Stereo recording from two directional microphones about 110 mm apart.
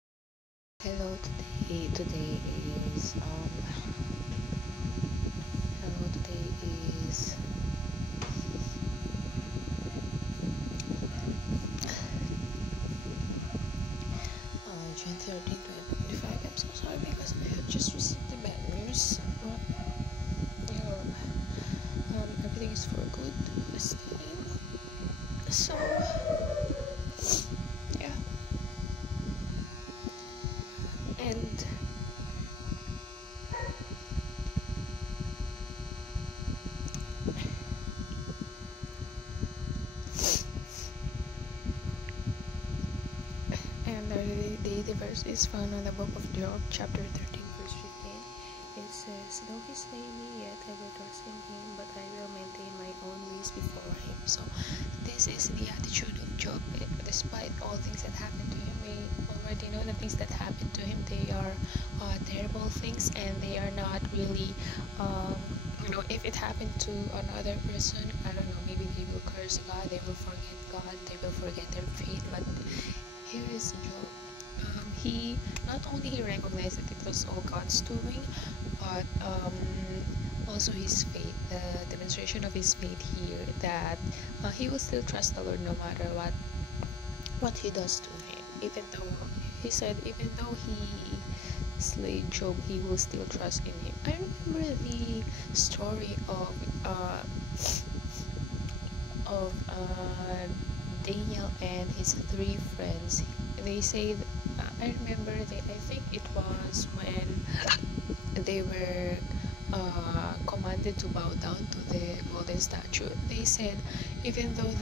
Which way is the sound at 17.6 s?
90° left.